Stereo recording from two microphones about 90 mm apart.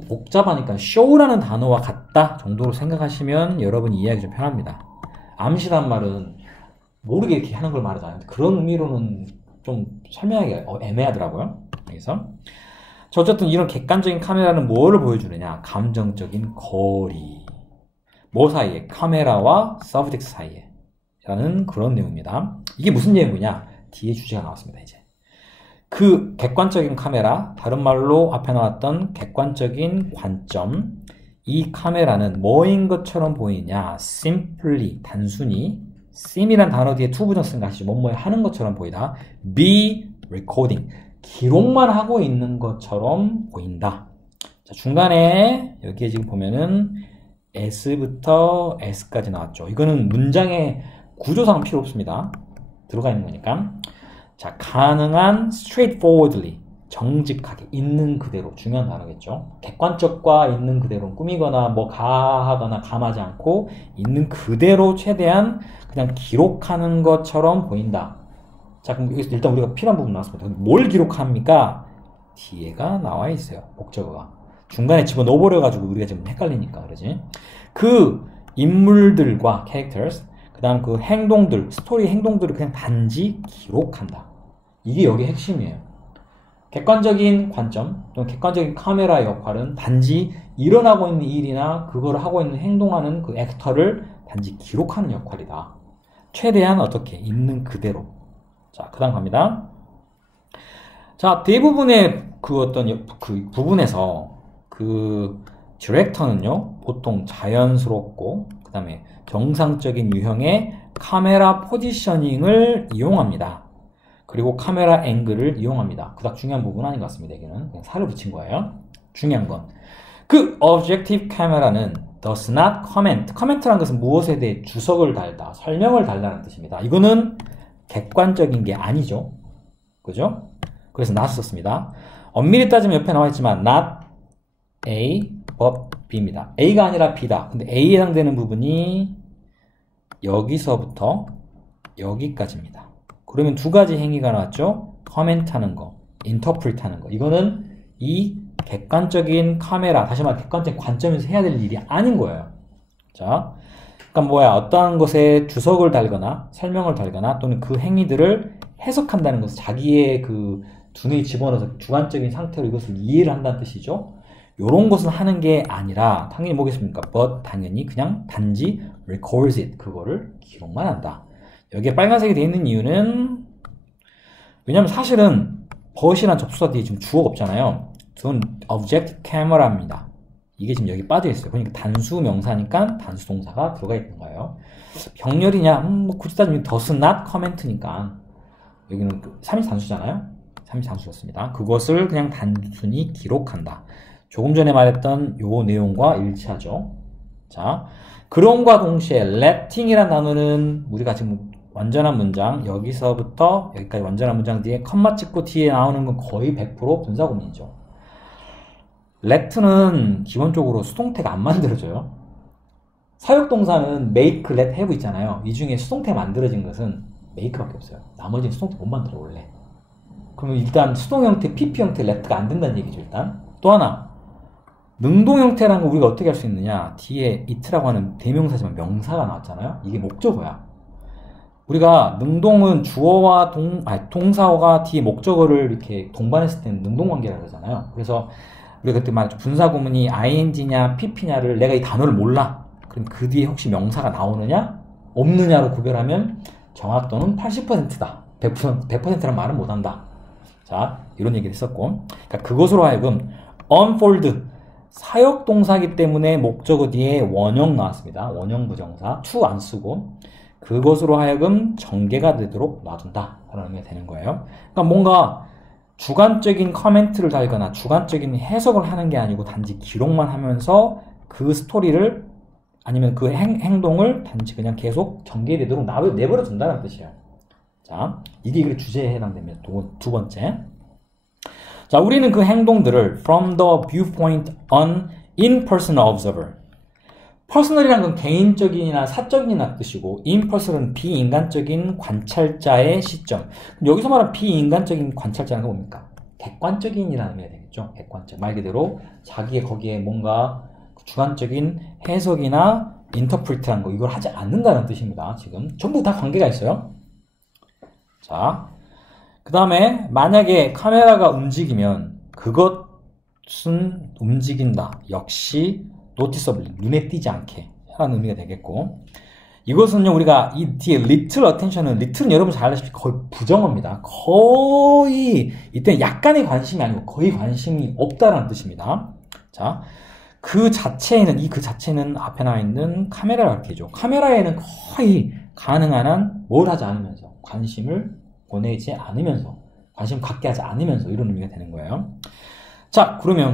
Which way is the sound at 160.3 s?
20° right (ahead or behind).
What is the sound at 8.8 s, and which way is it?
Speech, centre (ahead or behind).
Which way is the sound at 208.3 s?
35° right (ahead or behind).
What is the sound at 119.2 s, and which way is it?
Speech, 40° right (ahead or behind).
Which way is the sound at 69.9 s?
20° right (ahead or behind).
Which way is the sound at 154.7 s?
30° right (ahead or behind).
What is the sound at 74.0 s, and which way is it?
Speech, 20° right (ahead or behind).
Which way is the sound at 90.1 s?
40° right (ahead or behind).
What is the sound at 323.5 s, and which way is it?
Speech, 25° right (ahead or behind).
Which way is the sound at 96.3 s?
25° right (ahead or behind).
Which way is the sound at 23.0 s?
30° right (ahead or behind).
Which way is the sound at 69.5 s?
40° right (ahead or behind).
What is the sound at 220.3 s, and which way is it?
Speech, 20° right (ahead or behind).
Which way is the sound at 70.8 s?
30° right (ahead or behind).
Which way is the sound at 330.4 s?
30° right (ahead or behind).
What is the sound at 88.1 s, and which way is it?
Speech, 35° right (ahead or behind).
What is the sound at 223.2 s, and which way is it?
Speech, 30° right (ahead or behind).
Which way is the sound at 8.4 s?
20° right (ahead or behind).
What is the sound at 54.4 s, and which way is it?
Speech, 30° right (ahead or behind).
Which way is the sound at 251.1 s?
35° right (ahead or behind).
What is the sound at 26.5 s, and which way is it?
Speech, 30° right (ahead or behind).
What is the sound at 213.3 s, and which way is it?
Speech, 20° right (ahead or behind).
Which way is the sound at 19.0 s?
30° right (ahead or behind).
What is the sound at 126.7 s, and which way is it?
Speech, 35° right (ahead or behind).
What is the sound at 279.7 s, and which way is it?
Speech, 25° right (ahead or behind).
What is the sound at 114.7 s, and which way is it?
Speech, 30° right (ahead or behind).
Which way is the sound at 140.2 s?
30° right (ahead or behind).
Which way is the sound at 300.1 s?
35° right (ahead or behind).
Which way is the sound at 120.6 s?
30° right (ahead or behind).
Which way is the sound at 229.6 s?
25° right (ahead or behind).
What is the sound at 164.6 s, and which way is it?
Speech, 30° right (ahead or behind).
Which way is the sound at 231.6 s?
35° right (ahead or behind).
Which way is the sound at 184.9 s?
30° right (ahead or behind).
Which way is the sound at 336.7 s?
15° right (ahead or behind).